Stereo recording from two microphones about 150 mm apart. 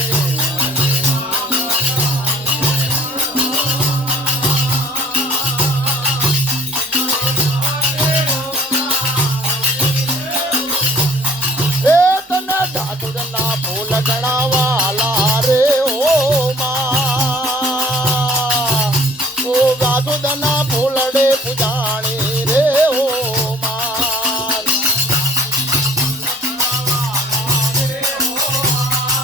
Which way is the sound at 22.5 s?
10° right (ahead or behind).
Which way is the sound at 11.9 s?
15° right (ahead or behind).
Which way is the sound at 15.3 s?
15° right (ahead or behind).